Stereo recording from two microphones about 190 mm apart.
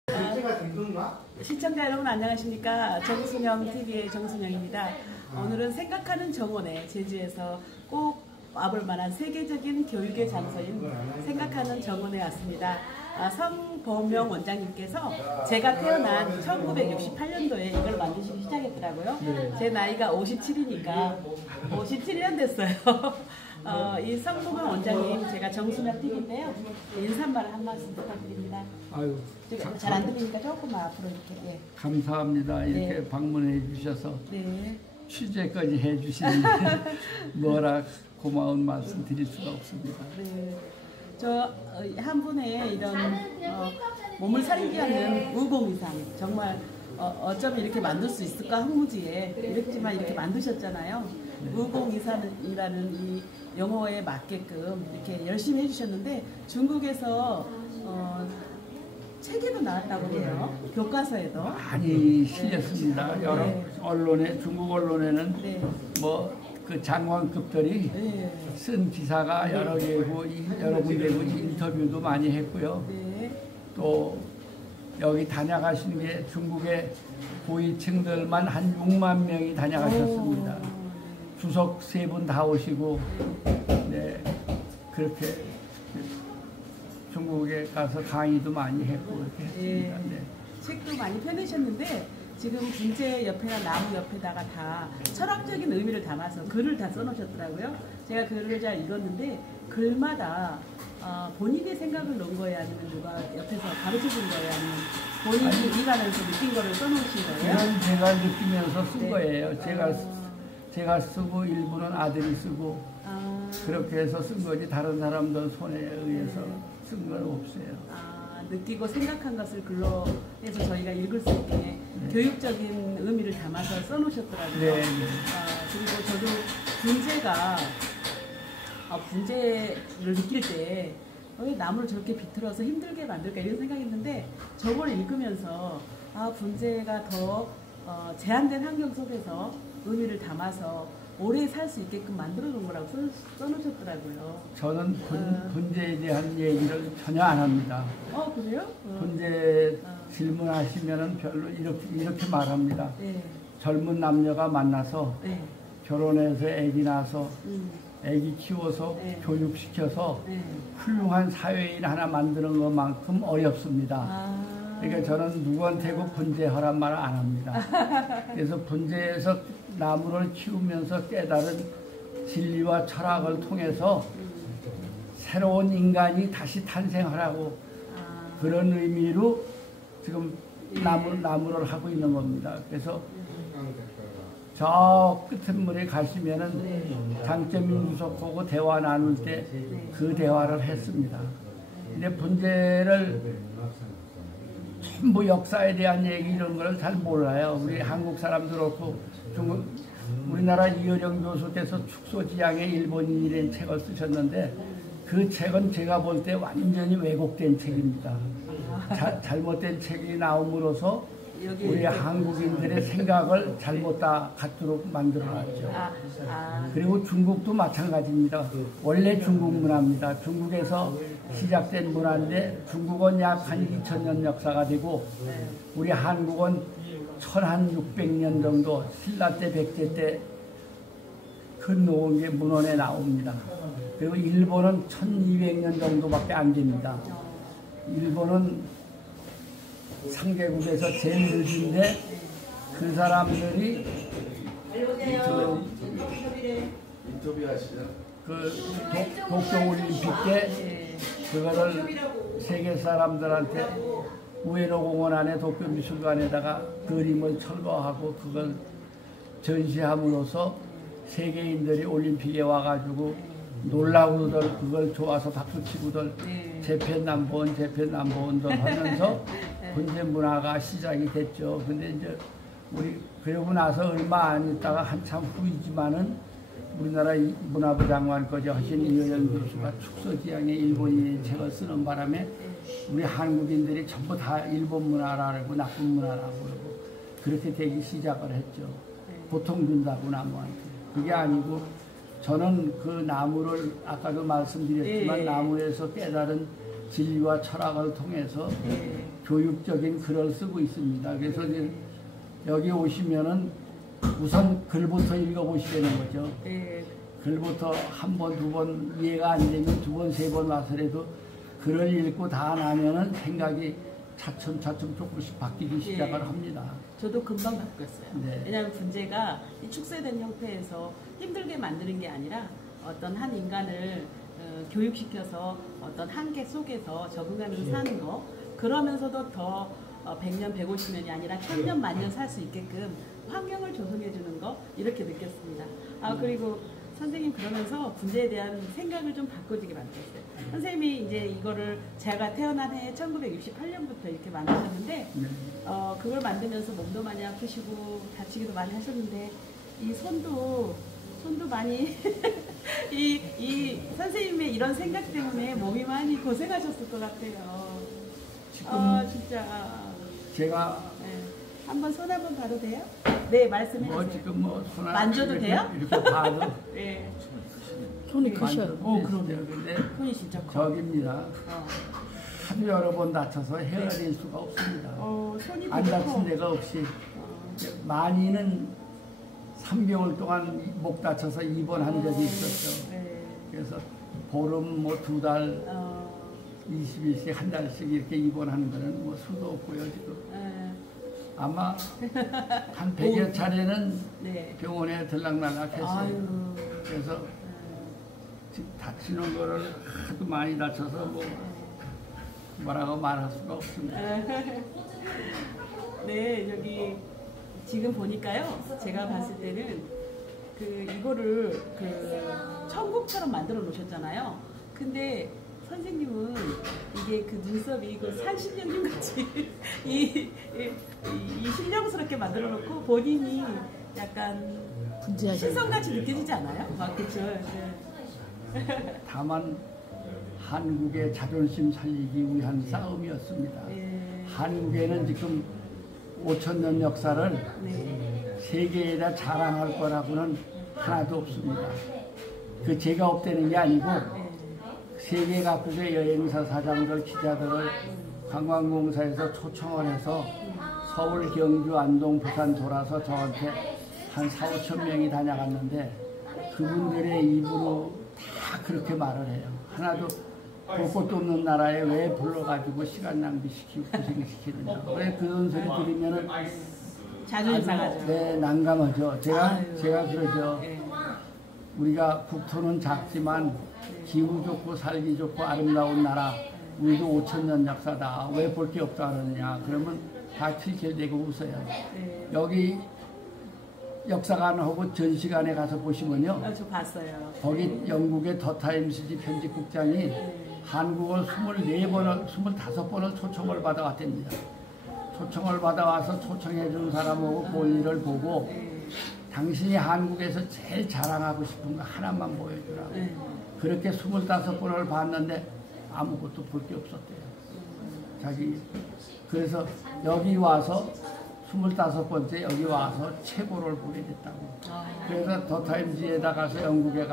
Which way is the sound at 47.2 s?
15° left (ahead or behind).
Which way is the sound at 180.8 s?
10° right (ahead or behind).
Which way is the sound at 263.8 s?
10° right (ahead or behind).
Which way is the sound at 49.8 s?
15° left (ahead or behind).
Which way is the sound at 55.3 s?
20° left (ahead or behind).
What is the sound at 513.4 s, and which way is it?
Speech, 10° right (ahead or behind).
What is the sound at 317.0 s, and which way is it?
A woman's voice, 10° left (ahead or behind).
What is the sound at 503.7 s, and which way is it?
Speech, 10° right (ahead or behind).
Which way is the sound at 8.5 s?
15° left (ahead or behind).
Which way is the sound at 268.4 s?
15° left (ahead or behind).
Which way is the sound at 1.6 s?
10° left (ahead or behind).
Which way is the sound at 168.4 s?
10° right (ahead or behind).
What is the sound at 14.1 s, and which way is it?
A woman's voice, 10° left (ahead or behind).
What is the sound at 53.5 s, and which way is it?
A woman's voice, 15° left (ahead or behind).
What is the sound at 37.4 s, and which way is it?
Speech, 5° right (ahead or behind).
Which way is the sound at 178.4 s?
10° right (ahead or behind).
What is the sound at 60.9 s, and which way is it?
A woman's voice, 15° left (ahead or behind).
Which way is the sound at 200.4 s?
10° right (ahead or behind).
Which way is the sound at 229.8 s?
10° right (ahead or behind).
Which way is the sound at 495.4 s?
5° right (ahead or behind).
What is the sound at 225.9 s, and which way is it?
A man's voice, 10° right (ahead or behind).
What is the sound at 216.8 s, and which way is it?
A man's voice, 10° right (ahead or behind).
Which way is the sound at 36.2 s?
15° left (ahead or behind).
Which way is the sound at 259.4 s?
10° right (ahead or behind).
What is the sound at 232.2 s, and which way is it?
A man's voice, 10° right (ahead or behind).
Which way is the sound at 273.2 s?
10° right (ahead or behind).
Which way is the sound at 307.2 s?
10° right (ahead or behind).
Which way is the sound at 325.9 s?
10° left (ahead or behind).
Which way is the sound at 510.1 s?
10° right (ahead or behind).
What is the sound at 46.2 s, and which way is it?
A woman's voice, 20° left (ahead or behind).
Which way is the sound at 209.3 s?
15° right (ahead or behind).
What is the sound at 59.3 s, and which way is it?
A woman's voice, 15° left (ahead or behind).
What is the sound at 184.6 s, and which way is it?
A man's voice, 10° right (ahead or behind).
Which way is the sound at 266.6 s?
10° right (ahead or behind).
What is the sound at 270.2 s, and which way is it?
A man's voice, 10° right (ahead or behind).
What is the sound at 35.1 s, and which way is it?
Speech, centre (ahead or behind).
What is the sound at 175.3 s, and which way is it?
A man's voice, 10° right (ahead or behind).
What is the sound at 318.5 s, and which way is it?
A woman's voice, 10° left (ahead or behind).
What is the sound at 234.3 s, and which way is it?
A man's voice, 15° right (ahead or behind).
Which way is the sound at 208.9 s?
10° left (ahead or behind).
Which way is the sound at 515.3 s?
5° right (ahead or behind).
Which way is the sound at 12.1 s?
15° left (ahead or behind).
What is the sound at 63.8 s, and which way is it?
Speech, 5° right (ahead or behind).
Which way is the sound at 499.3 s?
10° right (ahead or behind).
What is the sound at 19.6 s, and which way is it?
A woman's voice, 10° left (ahead or behind).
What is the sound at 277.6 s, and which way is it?
A man's voice, 10° right (ahead or behind).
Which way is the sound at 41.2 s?
20° left (ahead or behind).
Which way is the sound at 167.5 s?
15° left (ahead or behind).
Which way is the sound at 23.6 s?
10° left (ahead or behind).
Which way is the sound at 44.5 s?
20° left (ahead or behind).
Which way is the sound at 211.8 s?
10° right (ahead or behind).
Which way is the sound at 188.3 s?
10° right (ahead or behind).